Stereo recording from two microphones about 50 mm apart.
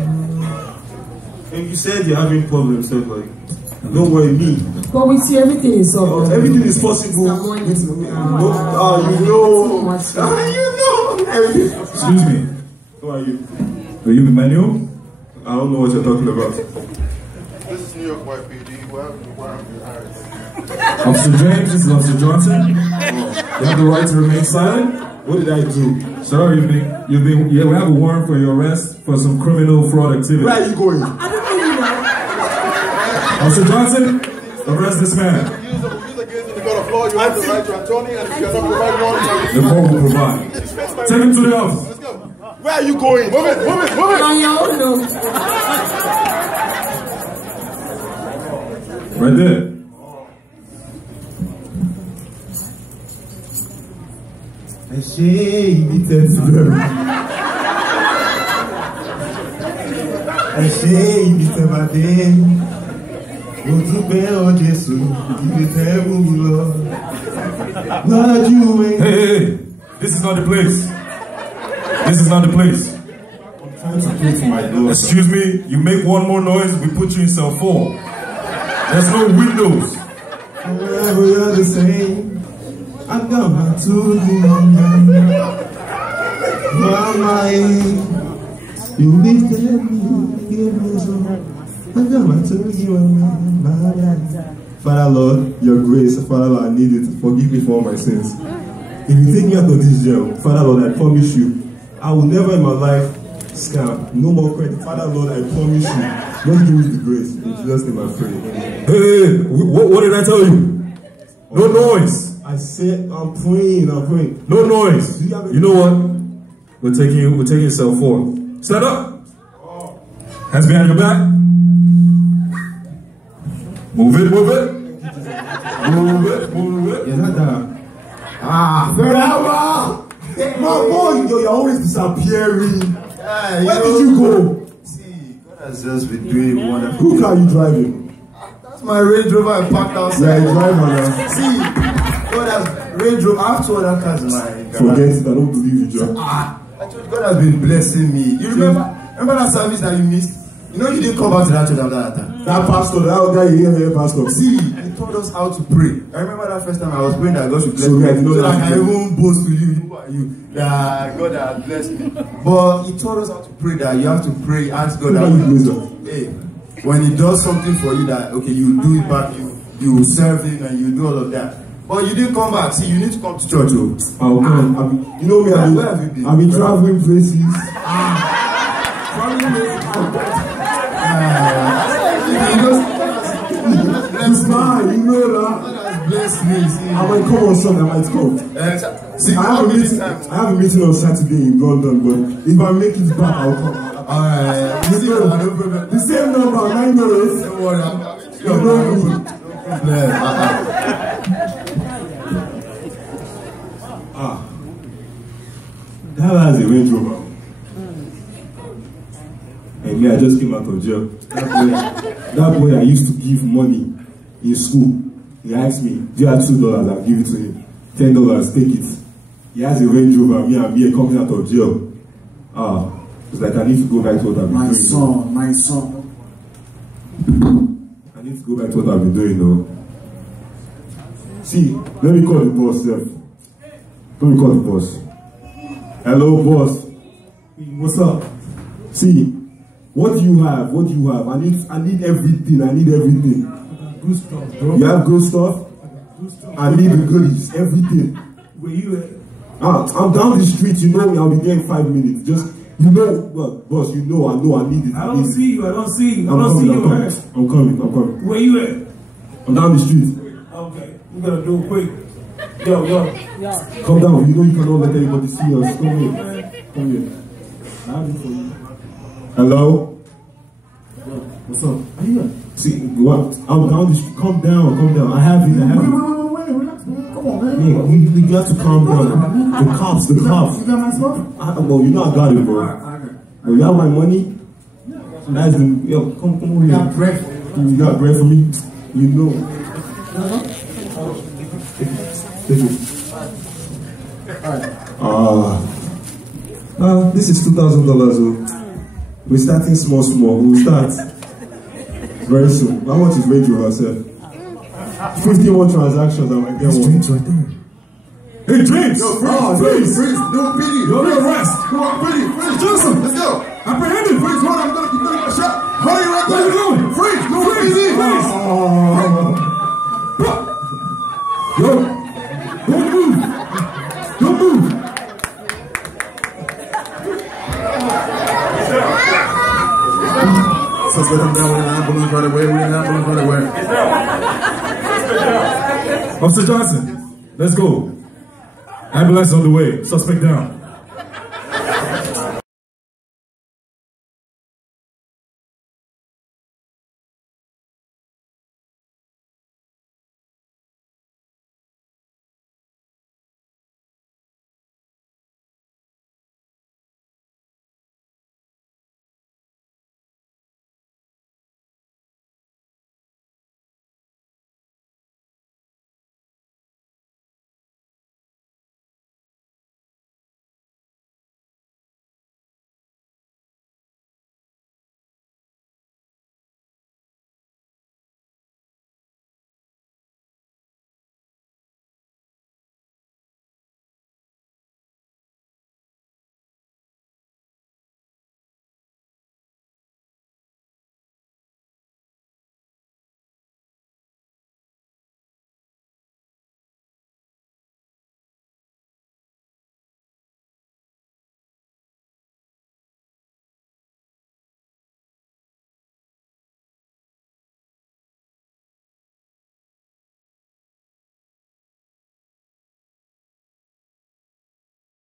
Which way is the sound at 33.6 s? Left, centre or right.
Left.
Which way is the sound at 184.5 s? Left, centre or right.
Left.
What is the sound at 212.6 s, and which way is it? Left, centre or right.
A man's voice, left.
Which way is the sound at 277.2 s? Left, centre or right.
Left.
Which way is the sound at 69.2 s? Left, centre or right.
Right.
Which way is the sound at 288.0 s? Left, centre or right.
Left.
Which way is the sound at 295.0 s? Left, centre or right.
Left.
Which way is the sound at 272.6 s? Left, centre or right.
Left.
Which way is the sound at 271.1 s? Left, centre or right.
Left.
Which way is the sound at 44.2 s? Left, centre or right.
Left.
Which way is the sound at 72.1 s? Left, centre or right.
Right.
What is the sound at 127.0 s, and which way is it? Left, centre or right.
A man's voice, left.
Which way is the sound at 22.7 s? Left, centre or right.
Right.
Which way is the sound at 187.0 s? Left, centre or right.
Left.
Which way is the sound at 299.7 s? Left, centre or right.
Left.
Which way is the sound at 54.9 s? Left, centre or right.
Left.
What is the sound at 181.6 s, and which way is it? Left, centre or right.
Chatter, left.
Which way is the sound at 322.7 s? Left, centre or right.
Left.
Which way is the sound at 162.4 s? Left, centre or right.
Left.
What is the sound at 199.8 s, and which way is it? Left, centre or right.
A man's voice, left.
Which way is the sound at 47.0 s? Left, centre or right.
Right.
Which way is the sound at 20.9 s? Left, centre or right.
Left.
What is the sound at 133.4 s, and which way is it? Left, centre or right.
Speech, left.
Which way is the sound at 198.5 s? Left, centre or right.
Left.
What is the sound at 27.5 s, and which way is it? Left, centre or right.
A man's voice, left.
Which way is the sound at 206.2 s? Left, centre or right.
Left.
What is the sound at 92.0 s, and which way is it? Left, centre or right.
A woman's voice, centre.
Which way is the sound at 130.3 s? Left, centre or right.
Left.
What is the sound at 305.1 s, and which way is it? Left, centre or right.
A man's voice, left.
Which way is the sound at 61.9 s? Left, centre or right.
Right.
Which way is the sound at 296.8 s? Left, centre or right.
Left.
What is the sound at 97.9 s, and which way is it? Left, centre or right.
A man's voice, right.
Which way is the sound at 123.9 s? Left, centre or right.
Right.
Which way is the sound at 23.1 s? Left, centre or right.
Right.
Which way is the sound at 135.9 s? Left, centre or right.
Left.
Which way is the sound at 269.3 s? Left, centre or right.
Left.